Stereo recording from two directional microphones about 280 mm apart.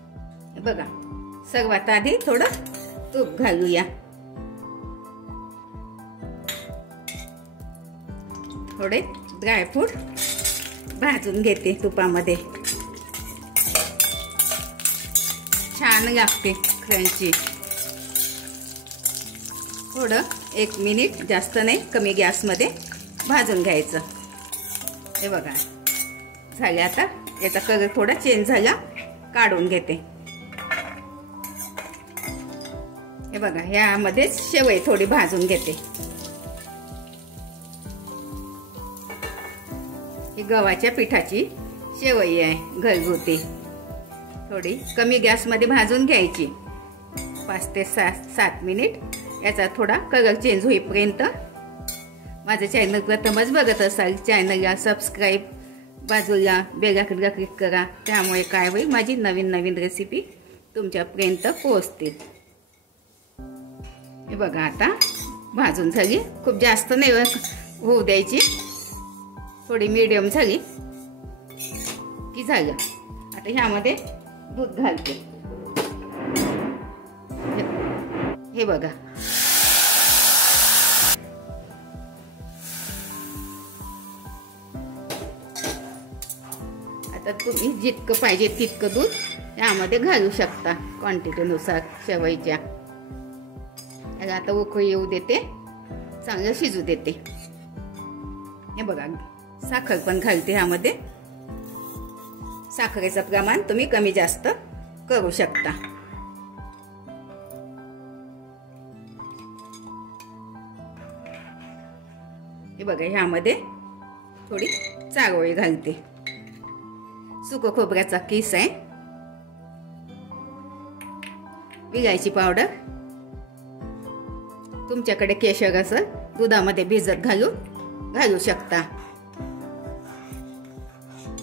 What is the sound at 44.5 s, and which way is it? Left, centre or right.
A woman's voice, right.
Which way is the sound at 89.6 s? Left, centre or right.
Right.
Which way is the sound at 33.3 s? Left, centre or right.
Right.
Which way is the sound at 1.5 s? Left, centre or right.
Right.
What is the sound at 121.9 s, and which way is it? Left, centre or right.
Speech, right.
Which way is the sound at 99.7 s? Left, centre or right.
Right.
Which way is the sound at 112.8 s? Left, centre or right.
Right.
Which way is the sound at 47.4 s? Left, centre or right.
Right.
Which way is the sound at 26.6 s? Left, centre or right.
Right.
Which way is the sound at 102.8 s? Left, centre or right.
Right.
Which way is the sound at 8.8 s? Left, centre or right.
Right.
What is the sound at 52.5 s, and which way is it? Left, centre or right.
A woman's voice, right.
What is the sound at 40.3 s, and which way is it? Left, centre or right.
Speech, right.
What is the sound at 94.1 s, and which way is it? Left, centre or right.
A woman's voice, right.